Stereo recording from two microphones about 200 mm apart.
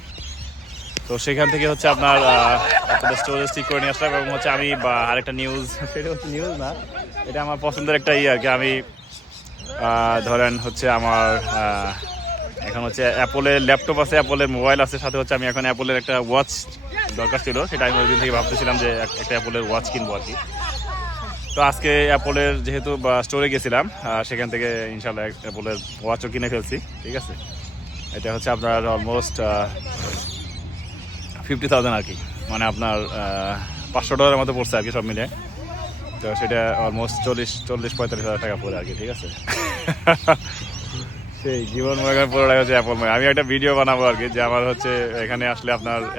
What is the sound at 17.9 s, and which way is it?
Speech, 45° left (ahead or behind).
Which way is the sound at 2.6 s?
15° left (ahead or behind).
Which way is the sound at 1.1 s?
Centre (ahead or behind).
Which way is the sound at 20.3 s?
30° left (ahead or behind).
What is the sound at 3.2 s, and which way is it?
A man's voice, centre (ahead or behind).